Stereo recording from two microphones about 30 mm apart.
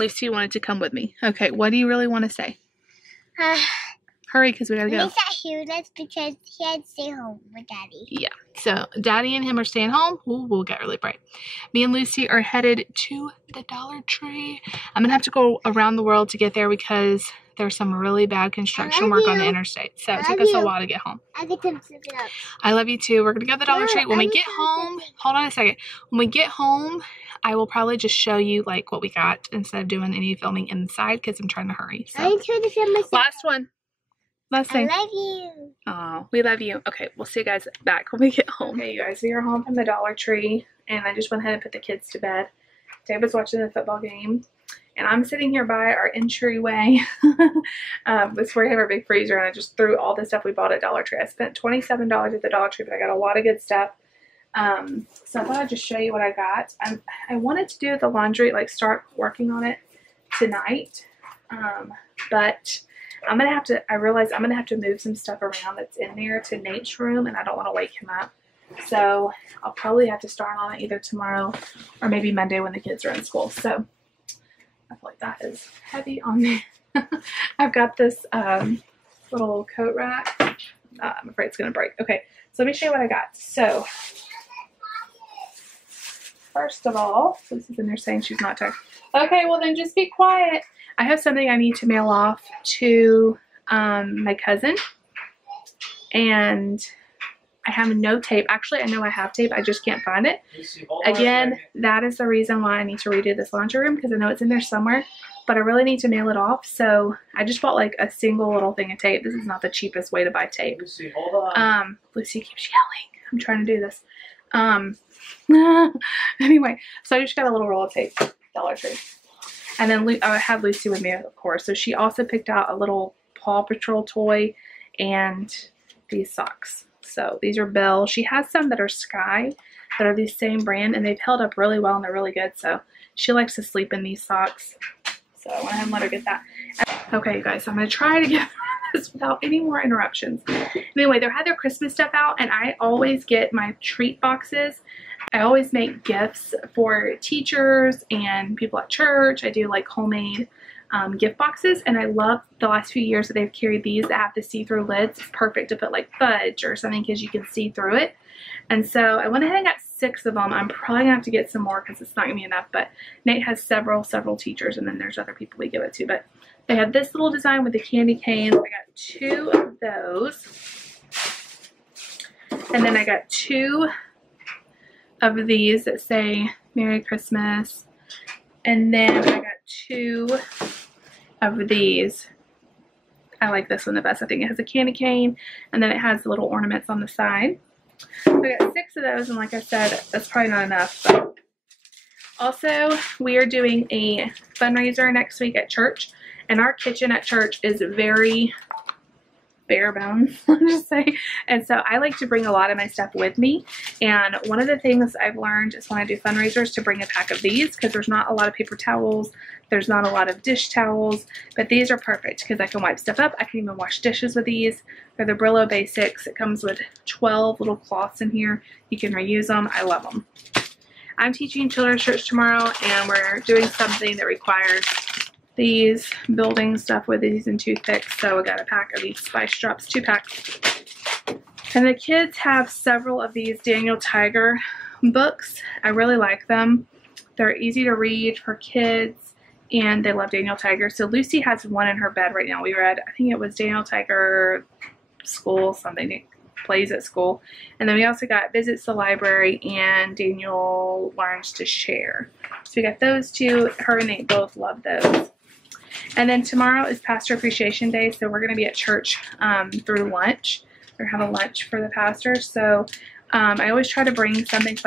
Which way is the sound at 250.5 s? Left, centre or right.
Left.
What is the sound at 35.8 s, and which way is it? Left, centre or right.
Speech, left.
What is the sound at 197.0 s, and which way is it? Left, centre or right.
Speech, centre.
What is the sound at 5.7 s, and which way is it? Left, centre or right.
A child's voice, centre.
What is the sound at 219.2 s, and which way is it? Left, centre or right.
A woman's voice, centre.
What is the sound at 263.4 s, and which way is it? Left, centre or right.
Speech, centre.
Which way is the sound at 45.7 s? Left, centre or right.
Centre.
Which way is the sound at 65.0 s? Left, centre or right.
Centre.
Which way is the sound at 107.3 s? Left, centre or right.
Centre.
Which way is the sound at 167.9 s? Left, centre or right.
Centre.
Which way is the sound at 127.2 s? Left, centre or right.
Left.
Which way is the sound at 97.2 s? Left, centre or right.
Centre.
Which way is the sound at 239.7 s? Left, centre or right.
Centre.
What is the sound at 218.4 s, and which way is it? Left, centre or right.
A woman's voice, centre.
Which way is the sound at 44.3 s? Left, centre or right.
Left.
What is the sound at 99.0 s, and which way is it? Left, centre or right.
Speech, left.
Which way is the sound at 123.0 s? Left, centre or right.
Centre.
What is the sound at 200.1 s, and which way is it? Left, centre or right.
A woman's voice, centre.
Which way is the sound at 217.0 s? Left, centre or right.
Centre.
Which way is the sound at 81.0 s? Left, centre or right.
Centre.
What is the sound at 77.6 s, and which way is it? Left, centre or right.
Speech, centre.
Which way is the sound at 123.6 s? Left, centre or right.
Centre.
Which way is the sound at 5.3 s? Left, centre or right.
Centre.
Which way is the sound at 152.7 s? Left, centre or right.
Centre.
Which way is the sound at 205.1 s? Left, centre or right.
Centre.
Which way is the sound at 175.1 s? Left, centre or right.
Left.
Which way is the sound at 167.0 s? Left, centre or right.
Centre.